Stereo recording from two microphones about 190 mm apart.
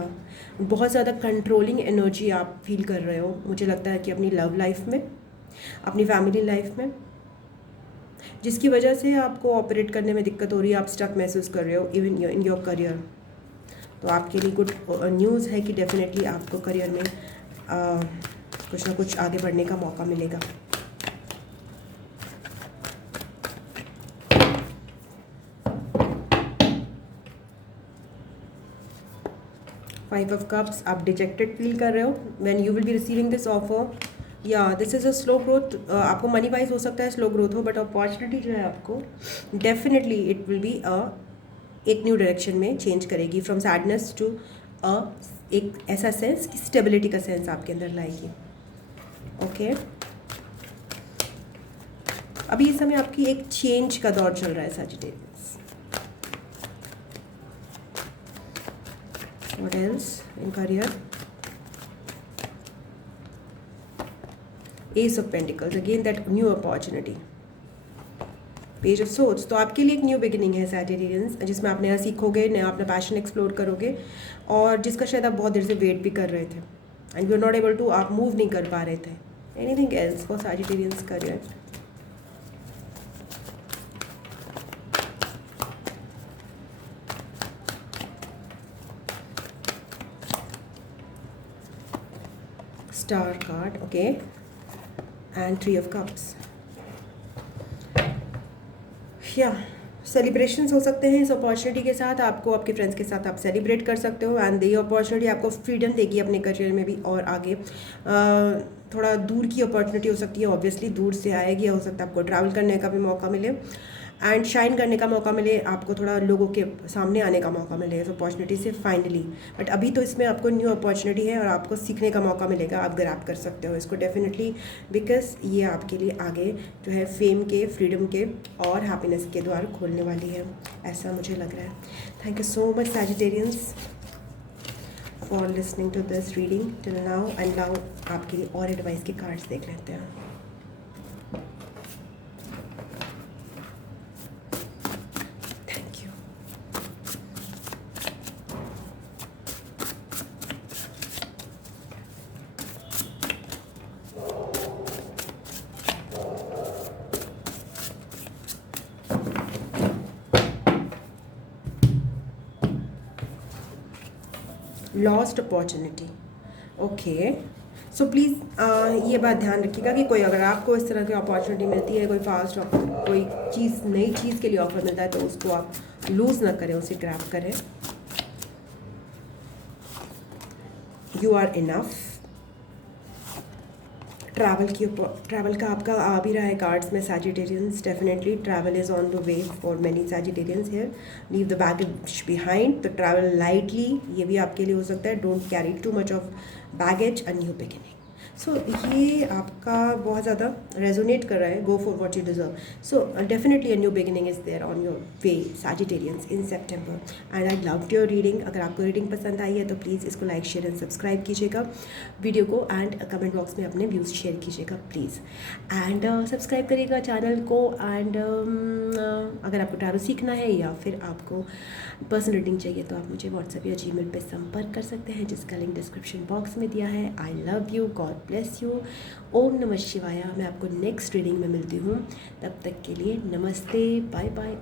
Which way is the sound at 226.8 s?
55° left (ahead or behind).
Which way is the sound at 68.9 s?
55° left (ahead or behind).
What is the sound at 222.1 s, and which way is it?
A woman's voice, 60° left (ahead or behind).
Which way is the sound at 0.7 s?
55° left (ahead or behind).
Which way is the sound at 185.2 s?
60° left (ahead or behind).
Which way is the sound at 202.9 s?
60° left (ahead or behind).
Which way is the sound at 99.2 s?
60° left (ahead or behind).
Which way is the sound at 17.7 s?
55° left (ahead or behind).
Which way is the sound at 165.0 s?
55° left (ahead or behind).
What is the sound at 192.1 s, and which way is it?
A woman's voice, 60° left (ahead or behind).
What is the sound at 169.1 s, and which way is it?
Speech, 65° left (ahead or behind).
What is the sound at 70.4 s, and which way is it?
A woman's voice, 60° left (ahead or behind).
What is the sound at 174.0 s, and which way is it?
Speech, 55° left (ahead or behind).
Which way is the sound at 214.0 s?
60° left (ahead or behind).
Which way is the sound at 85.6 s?
30° left (ahead or behind).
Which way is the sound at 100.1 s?
60° left (ahead or behind).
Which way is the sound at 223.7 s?
60° left (ahead or behind).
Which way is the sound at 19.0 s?
55° left (ahead or behind).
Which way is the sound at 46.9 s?
60° left (ahead or behind).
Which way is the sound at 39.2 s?
55° left (ahead or behind).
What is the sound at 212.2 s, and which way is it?
A woman's voice, 60° left (ahead or behind).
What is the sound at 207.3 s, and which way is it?
A woman's voice, 60° left (ahead or behind).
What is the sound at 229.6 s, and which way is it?
A woman's voice, 60° left (ahead or behind).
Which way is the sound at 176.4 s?
60° left (ahead or behind).